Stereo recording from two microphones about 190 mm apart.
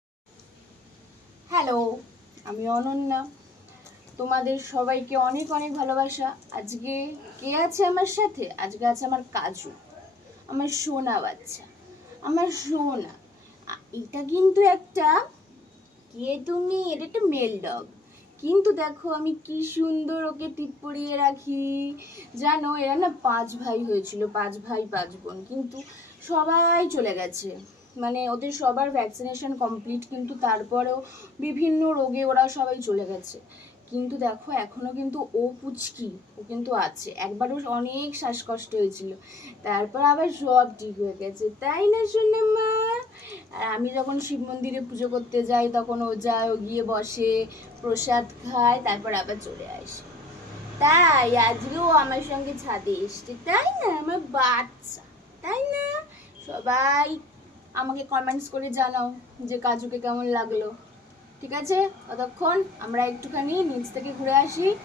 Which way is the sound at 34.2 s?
10° right (ahead or behind).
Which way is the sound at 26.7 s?
15° right (ahead or behind).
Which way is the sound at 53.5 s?
10° right (ahead or behind).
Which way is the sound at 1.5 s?
15° right (ahead or behind).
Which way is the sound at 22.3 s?
15° right (ahead or behind).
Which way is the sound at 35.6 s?
10° right (ahead or behind).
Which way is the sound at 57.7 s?
10° right (ahead or behind).